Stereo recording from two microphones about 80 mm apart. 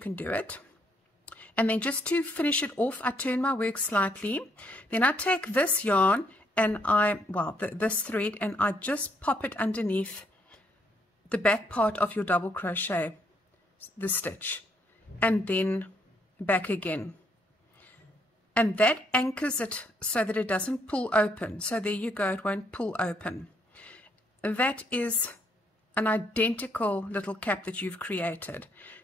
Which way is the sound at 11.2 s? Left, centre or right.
Centre.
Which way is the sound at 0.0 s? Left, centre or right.
Centre.